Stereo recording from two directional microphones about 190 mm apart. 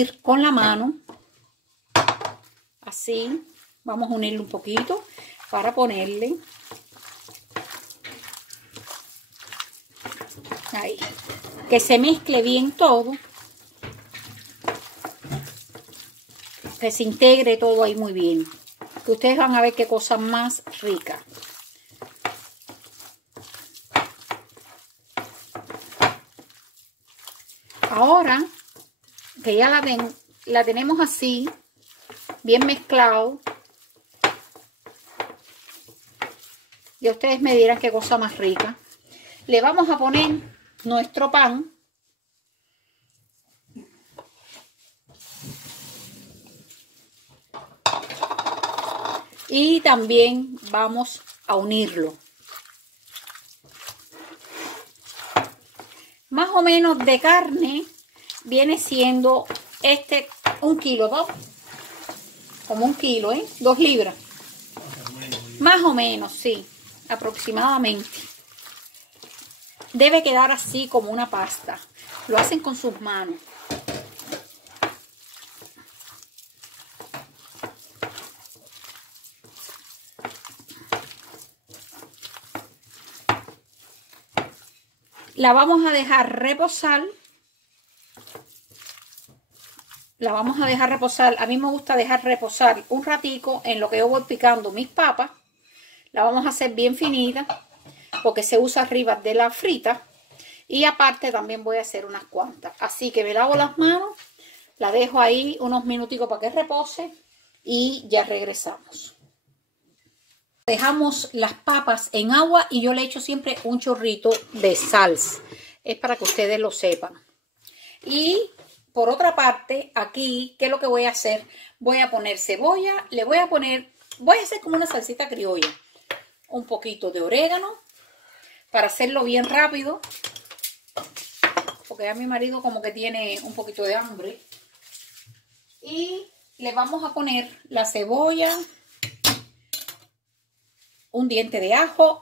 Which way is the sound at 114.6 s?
5° left (ahead or behind).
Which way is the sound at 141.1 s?
35° right (ahead or behind).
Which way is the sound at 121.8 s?
45° right (ahead or behind).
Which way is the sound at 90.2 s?
40° right (ahead or behind).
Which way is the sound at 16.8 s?
35° right (ahead or behind).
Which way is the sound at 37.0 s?
45° right (ahead or behind).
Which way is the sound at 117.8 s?
35° right (ahead or behind).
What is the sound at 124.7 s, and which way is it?
Speech, 30° right (ahead or behind).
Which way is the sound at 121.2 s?
25° right (ahead or behind).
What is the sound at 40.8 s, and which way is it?
Speech, 30° right (ahead or behind).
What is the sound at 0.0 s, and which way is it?
Speech, 40° right (ahead or behind).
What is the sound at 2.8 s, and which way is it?
Speech, 35° right (ahead or behind).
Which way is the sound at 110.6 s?
15° right (ahead or behind).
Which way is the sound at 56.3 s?
45° right (ahead or behind).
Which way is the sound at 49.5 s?
35° right (ahead or behind).